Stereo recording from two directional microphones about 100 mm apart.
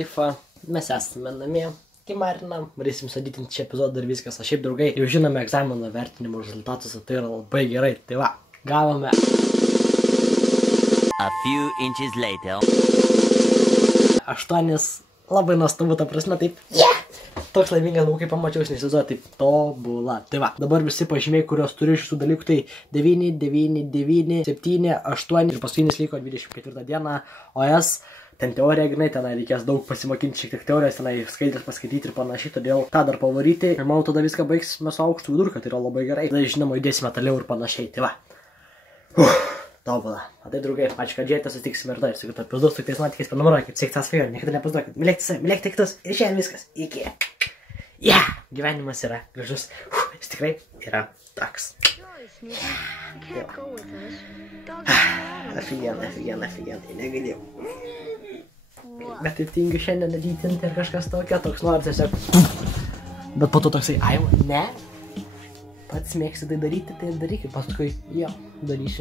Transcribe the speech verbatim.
Fa, mes esame namie, kimarina, varysim sadėtinti šį epizodą ir viskas. O šiaip, draugai, jau žinome egzamino vertinimo rezultatus, tai yra labai gerai. Tai va, gavome. A few inches later. Aštuonis, labai nuostabu, ta prasme, taip. Yeah! Toks laimingas, nu, kaip pamačiau, neįsivaizduoju, taip tobula. Tai va, dabar visi pažymiai, kurios turiu iš šių dalykų, tai devyni, devyni, devyni, septyni, aštuoni ir paskutinis liko dvidešimt ketvirtą dieną, o es ten teorija, grinai, tenai reikės daug pasimokinti šiek tiek teorijos, tenai skaidrės paskaityti ir panašiai, todėl tą dar pavaryti ir manau, tada viską baigsime su aukštų vidurką, tai yra labai gerai. Tada, žinoma, judėsime toliau ir panašiai, tai va. Uf, tobula. O tai, draugai, ačiū, kad žiūrėjote, susitiksime ir tai, su kitu epizodu, su kitais nuotykiais, prenumeruokit, siektas sveijo, niekada nepasiduokit, mylėkite save, mylėkite kitus ir šiandien viskas, iki. Yeah, gyvenimas yra gražus, Uf, jis tikrai yra toks. Aфиген, aфиген, aфиgen, tai negalėjau. Bet taip tingiu šiandien rytinti ir kažkas tokia, toks nori tiesiog. Bet po to toksai, ai, ne, pats mėgsi tai daryti, tai darykit, paskui, jo, darysiu.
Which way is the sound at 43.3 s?
15° left (ahead or behind).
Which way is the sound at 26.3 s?
30° left (ahead or behind).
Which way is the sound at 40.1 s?
25° left (ahead or behind).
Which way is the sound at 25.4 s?
Centre (ahead or behind).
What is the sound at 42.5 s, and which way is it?
Speech, 5° left (ahead or behind).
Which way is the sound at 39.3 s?
Centre (ahead or behind).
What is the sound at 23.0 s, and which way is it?
Speech, 5° left (ahead or behind).